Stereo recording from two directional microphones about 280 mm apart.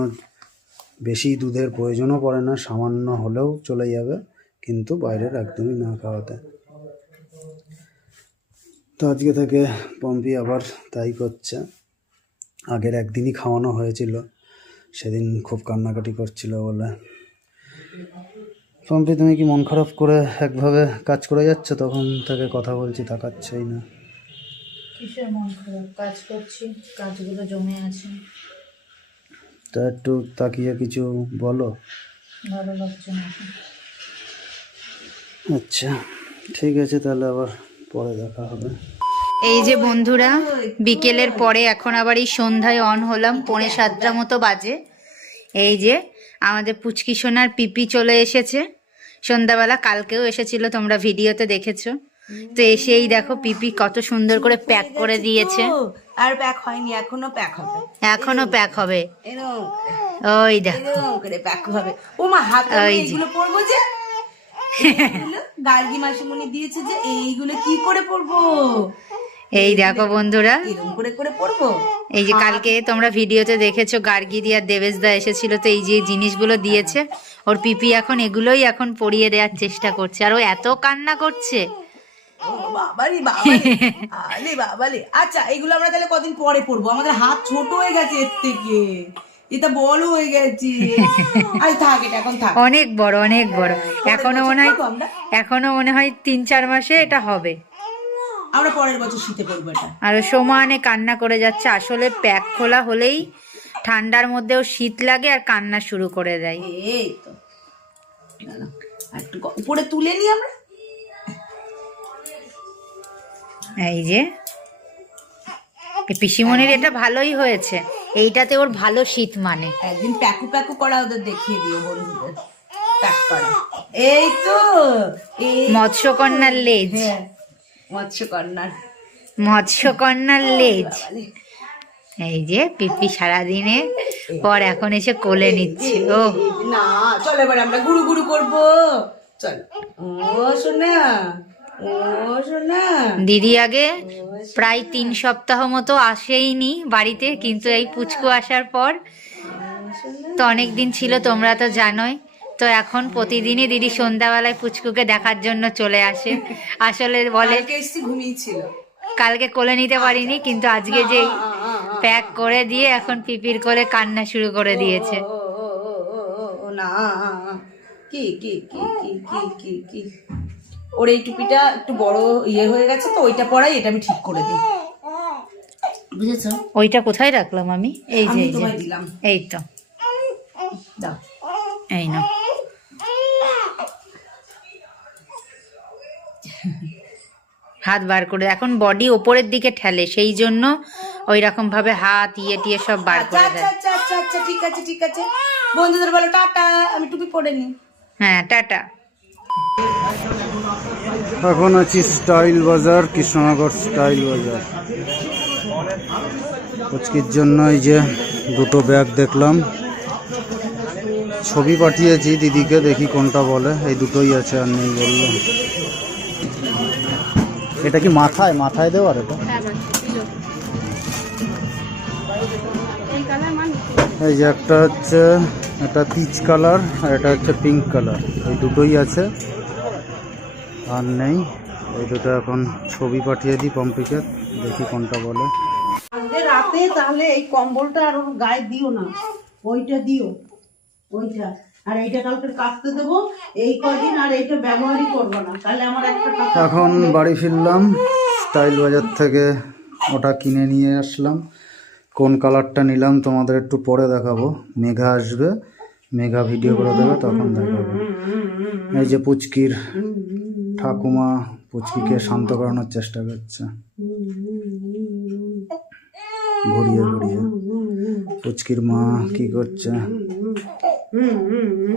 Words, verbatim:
বেশি দুধের প্রয়োজনও পড়ে না, সামান্য হলেও চলে যাবে, কিন্তু বাইরের একদমই না খাওয়াতে। তো আজকে থেকে পম্পি আবার তাই করছে। আগের একদিনই খাওয়ানো হয়েছিল, সেদিন খুব কান্নাকাটি করছিল বলে। পম্পি তুমি কি মন খারাপ করে একভাবে কাজ করে যাচ্ছ? তখন থেকে কথা বলছি, তাকাচ্ছই না। কিসের মন খারাপ? কাজ করছি, কাজগুলো জমে আছে। তা একটু তাকিয়ে কিছু বলো। ভালো লাগছে না। আচ্ছা ঠিক আছে, তাহলে আবার পরে দেখা হবে। এই যে বন্ধুরা, বিকেলের পরে এখন আবার এই সন্ধ্যায় অন হলাম, পৌনে সাতটা মতো বাজে। এই যে আমাদের পুচকি সোনার পিপি চলে এসেছে সন্ধ্যাবেলা, কালকেও এসেছিল, তোমরা ভিডিওতে দেখেছো। তো এসেই দেখো পিপি কত সুন্দর করে প্যাক করে দিয়েছে। আর প্যাক হয়নি, এখনো প্যাক হবে, এখনো প্যাক হবে। ওই দেখো করে প্যাক হবে। ও মা, হাতে এইগুলো পরবো যে গার্গী মাসিমণি দিয়েছে, যে এইগুলো কি করে পরবো? এই দেখো বন্ধুরা, করে করে পরবো। এই যে কালকে তোমরা ভিডিওতে দেখেছো গার্গী দিয়া দেবেশ দা এসেছিল, তো এই যে জিনিসগুলো দিয়েছে ওর পিপি, এখন এগুলোই এখন পরিয়ে দেওয়ার চেষ্টা করছে। আর ও এত কান্না করছে। আচ্ছা এগুলো আমরা তাহলে কদিন পরে পরবো? আমাদের হাত ছোট হয়ে গেছে এর থেকে, এটা বড় হয়ে গেছে। অনেক বড়, অনেক বড়। এখনো মনে হয় এখনো মনে হয় তিন চার মাসে এটা হবে। আমরা পরের বছর শীতে পরবো এটা। আর সমানে কান্না করে যাচ্ছে। আসলে প্যাক খোলা হলেই ঠান্ডার মধ্যেও শীত লাগে আর কান্না শুরু করে দেয়। এই তো একটু উপরে তুলে নি আমরা। এই যে পিসিমণির এটা ভালোই হয়েছে, এইটাতে ওর ভালো শীত মানে। একদিন প্যাকু প্যাকু করা ওদের দেখিয়ে দিও বন্ধুদের, প্যাক করা। এই তো মৎস্যকন্যার লেজ, মৎস্যকন্যার মৎস্যকন্যার লেজ। এই যে পিপি সারাদিনে পর এখন এসে কোলে নিচ্ছে। ও না, চলো এবার আমরা গুরু গুরু করবো। চলো ও সোনা, ও সোনা। দিদি আগে প্রায় তিন সপ্তাহ মতো আসেইনি বাড়িতে, কিন্তু এই পুচকু আসার পর তো অনেক দিন ছিল, তোমরা তো জানোই। তো এখন প্রতিদিনই দিদি সন্ধ্যাবেলায় পুচকুকে দেখার জন্য চলে আসে। আসলে বলে ঘুমিয়েছিল, কালকে কোলে নিতে পারিনি, কিন্তু আজকে যে প্যাক করে দিয়ে এখন পিপির কোলে কান্না শুরু করে দিয়েছে। কি কি কি কি কি কি কি ওর এই টুপিটা একটু বড় ইয়ে হয়ে গেছে, তো ওইটা পরাই, এটা আমি ঠিক করে দিই, বুঝেছো? ওইটা কোথায় রাখলাম আমি? এই যে দিলাম, এই তো দাও, এই না। হাত বার করে, এখন বডি ওপরের দিকে ঠেলে, সেই জন্য ওই রকম ভাবে হাত ইয়ে টিয়ে সব বার করে দেয়। আচ্ছা আচ্ছা আচ্ছা, ঠিক আছে ঠিক আছে। বন্ধুদের বলো টাটা, আমি টুপি পরে নি। হ্যাঁ টাটা। এখন আছি স্টাইল বাজার, কৃষ্ণনগর স্টাইল বাজার। আজকের জন্য এই যে দুটো ব্যাগ দেখলাম, ছবি পাঠিয়েছি দিদিকে, দেখি কোনটা বলে। এই দুটোই আছে, আর নেই বললো। এটা কি মাথায় মাথায় দেওয়ার? এটা এই যে একটা হচ্ছে, এটা পিচ কালার আর এটা হচ্ছে পিঙ্ক কালার, এই দুটোই আছে, আর নেই। এই দুটো এখন ছবি পাঠিয়ে দিই পম্পিকে, দেখি কোনটা বলে। আজকে রাতে তাহলে এই কম্বলটা আর ওর গায়ে দিও না, ওইটা দিও, ওইটা। আর এইটা কালকে কাচতে দেবো এই কদিন, আর এইটা ব্যবহারই করবো না, তাহলে আমার একটা কথা। এখন বাড়ি ফিরলাম স্টাইল বাজার থেকে, ওটা কিনে নিয়ে আসলাম। কোন কালারটা নিলাম তোমাদের একটু পরে দেখাবো, মেঘা আসবে, মেঘা ভিডিও করে দেবে, তখন দেখাবো। এই যে পুচকির ঠাকুমা পুচকিকে শান্ত করানোর চেষ্টা করছে, ঘুরিয়ে ঘুরিয়ে। পুচকির মা কি করছে?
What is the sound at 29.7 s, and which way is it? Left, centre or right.
A woman's voice, centre.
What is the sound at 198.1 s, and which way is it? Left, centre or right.
Speech, centre.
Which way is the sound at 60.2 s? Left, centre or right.
Centre.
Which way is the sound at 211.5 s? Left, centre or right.
Centre.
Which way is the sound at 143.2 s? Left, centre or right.
Centre.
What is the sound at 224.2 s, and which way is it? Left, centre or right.
Speech, centre.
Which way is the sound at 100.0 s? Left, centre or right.
Centre.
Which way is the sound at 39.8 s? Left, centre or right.
Right.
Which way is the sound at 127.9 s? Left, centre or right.
Centre.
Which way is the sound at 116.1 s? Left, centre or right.
Centre.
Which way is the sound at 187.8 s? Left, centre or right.
Centre.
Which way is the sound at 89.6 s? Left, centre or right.
Left.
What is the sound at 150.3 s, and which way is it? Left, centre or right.
Speech, centre.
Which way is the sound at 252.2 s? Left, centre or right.
Centre.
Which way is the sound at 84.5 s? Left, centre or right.
Centre.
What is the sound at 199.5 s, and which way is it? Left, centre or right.
Beep, centre.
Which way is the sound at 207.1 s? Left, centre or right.
Centre.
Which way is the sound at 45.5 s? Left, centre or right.
Centre.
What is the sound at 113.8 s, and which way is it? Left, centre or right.
A woman's voice, centre.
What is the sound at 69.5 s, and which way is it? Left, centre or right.
A woman's voice, centre.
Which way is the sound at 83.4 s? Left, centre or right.
Centre.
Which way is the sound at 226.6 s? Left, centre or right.
Centre.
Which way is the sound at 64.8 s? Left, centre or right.
Centre.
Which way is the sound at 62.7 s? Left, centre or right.
Centre.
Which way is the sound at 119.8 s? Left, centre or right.
Left.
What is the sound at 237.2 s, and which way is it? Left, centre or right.
Speech, centre.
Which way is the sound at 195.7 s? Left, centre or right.
Centre.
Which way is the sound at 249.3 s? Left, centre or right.
Centre.